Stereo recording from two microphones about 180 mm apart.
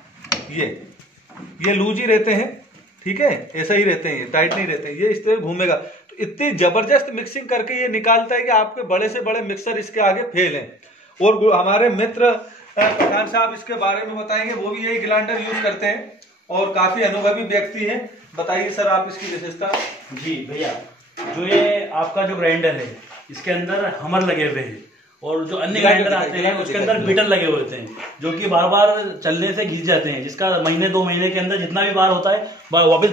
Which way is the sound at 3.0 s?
40° left (ahead or behind).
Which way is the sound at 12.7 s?
60° left (ahead or behind).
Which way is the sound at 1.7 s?
45° left (ahead or behind).